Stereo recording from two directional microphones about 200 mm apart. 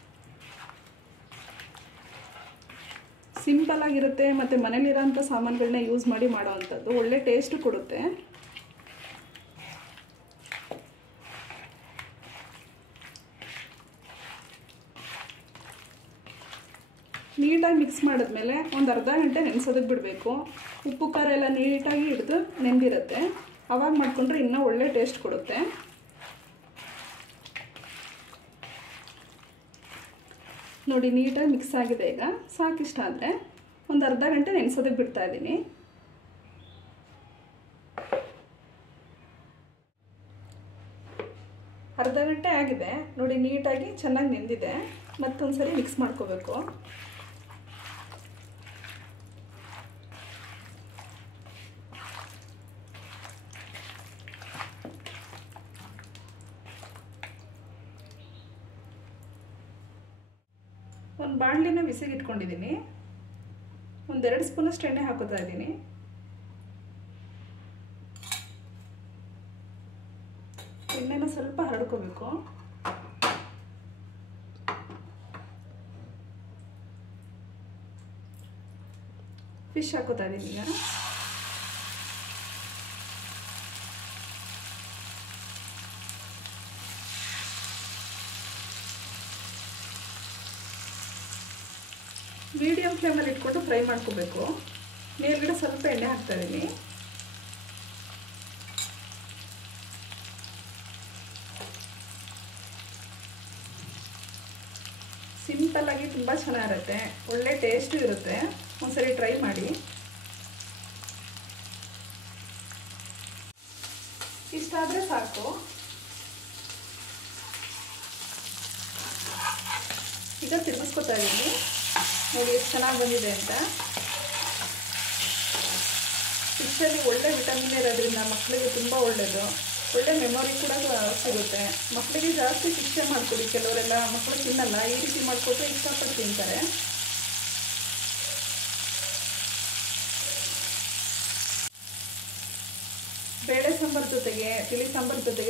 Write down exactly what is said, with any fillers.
Simple ಆಗಿರುತ್ತೆ ಮತ್ತು ಮನೇಲಿರೋಂಥ ಸಾಮಾನುಗಳನ್ನ ಯೂಸ್ ಮಾಡಿ ಮಾಡೋ ಅಂಥದ್ದು, ಒಳ್ಳೆ ಟೇಸ್ಟು ಕೊಡುತ್ತೆ. ನೀಟಾಗಿ ಮಿಕ್ಸ್ ಮಾಡಿದ್ಮೇಲೆ ಒಂದು ಅರ್ಧ ಗಂಟೆ ನೆನೆಸೋದಕ್ಕೆ ಬಿಡಬೇಕು. ಉಪ್ಪು ಖಾರ ಎಲ್ಲ ನೀಟಾಗಿ ಹಿಡಿದು ನೆಂದಿರುತ್ತೆ, ಆವಾಗ ಮಾಡಿಕೊಂಡ್ರೆ ಇನ್ನೂ ಒಳ್ಳೆ ಟೇಸ್ಟ್ ಕೊಡುತ್ತೆ. ನೋಡಿ ನೀಟಾಗಿ ಮಿಕ್ಸ್ ಆಗಿದೆ. ಈಗ ಸಾಕಿಷ್ಟ ಆದರೆ ಒಂದು ಅರ್ಧ ಗಂಟೆ ನೆನೆಸೋದಕ್ಕೆ ಬಿಡ್ತಾ ಇದ್ದೀನಿ. ಅರ್ಧ ಗಂಟೆ ಆಗಿದೆ ನೋಡಿ, ನೀಟಾಗಿ ಚೆನ್ನಾಗಿ ನೆಂದಿದೆ. ಮತ್ತೊಂದ್ಸರಿ ಮಿಕ್ಸ್ ಮಾಡ್ಕೋಬೇಕು. ಒಂದು ಬಾಣಲಿನ ಬಿಸಿಗೆ ಇಟ್ಕೊಂಡಿದ್ದೀನಿ. ಒಂದೆರಡು ಸ್ಪೂನಷ್ಟು ಎಣ್ಣೆ ಹಾಕೋತಾ ಇದ್ದೀನಿ. ಎಣ್ಣೆನ ಸ್ವಲ್ಪ ಹರಡ್ಕೋಬೇಕು. ಫಿಶ್ ಹಾಕೋತಾ ಇದ್ದೀನಿ ಈಗ. ಮೀಡಿಯಮ್ ಫ್ಲೇಮಲ್ಲಿ ಇಟ್ಕೊಂಡು ಫ್ರೈ ಮಾಡ್ಕೋಬೇಕು. ಮೇಲ್ಗಡೆ ಸ್ವಲ್ಪ ಎಣ್ಣೆ ಹಾಕ್ತಾ ಇದ್ದೀನಿ. ಸಿಂಪಲ್ಲಾಗಿ ತುಂಬ ಚೆನ್ನಾಗಿರುತ್ತೆ, ಒಳ್ಳೆ ಟೇಸ್ಟು ಇರುತ್ತೆ. ಒಂದ್ಸರಿ ಟ್ರೈ ಮಾಡಿ. ಇಷ್ಟ ಆದರೆ ಸಾಕು. ಈಗ ತಿರ್ಗಿಸ್ಕೊತಾ ಇದ್ದೀನಿ. ನೋಡಿ ಎಷ್ಟು ಚೆನ್ನಾಗಿ ಬಂದಿದೆ ಅಂತ. ಫಿಶಲ್ಲಿ ಒಳ್ಳೆ ವಿಟಮಿನ್ ಇರೋದ್ರಿಂದ ಮಕ್ಕಳಿಗೆ ತುಂಬ ಒಳ್ಳೆಯದು. ಒಳ್ಳೆ ಮೆಮೊರಿ ಕೂಡ ಸಿಗುತ್ತೆ. ಮಕ್ಕಳಿಗೆ ಜಾಸ್ತಿ ಶಿಕ್ಷೆ ಮಾಡಿಕೊಡಿ. ಕೆಲವರೆಲ್ಲ ಮಕ್ಕಳು ತಿನ್ನಲ್ಲ, ಈ ರೀತಿ ಮಾಡಿಕೊಟ್ಟು ಇಷ್ಟಪಟ್ಟು ತಿಂತಾರೆ. ಬೇಳೆ ಸಾಂಬಾರು ಜೊತೆಗೆ, ತಿಳಿ ಸಾಂಬಾರು ಜೊತೆಗೆ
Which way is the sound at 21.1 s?
35° right (ahead or behind).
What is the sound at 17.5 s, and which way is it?
A woman's voice, 30° right (ahead or behind).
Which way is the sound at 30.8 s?
35° right (ahead or behind).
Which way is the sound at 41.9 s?
30° right (ahead or behind).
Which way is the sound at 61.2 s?
40° right (ahead or behind).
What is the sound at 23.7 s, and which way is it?
A woman's voice, 35° right (ahead or behind).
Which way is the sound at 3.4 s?
35° right (ahead or behind).